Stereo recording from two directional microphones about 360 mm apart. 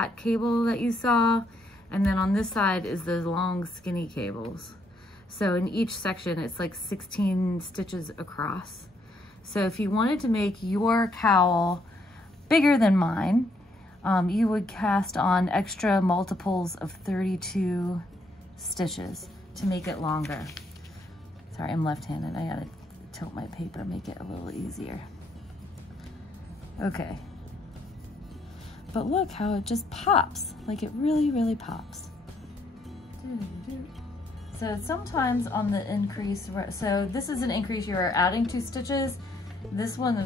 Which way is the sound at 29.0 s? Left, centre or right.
Centre.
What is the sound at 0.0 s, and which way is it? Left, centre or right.
A woman's voice, centre.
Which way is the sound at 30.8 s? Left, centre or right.
Centre.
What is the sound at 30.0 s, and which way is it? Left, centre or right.
A woman's voice, centre.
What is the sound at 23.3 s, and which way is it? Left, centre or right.
A woman's voice, centre.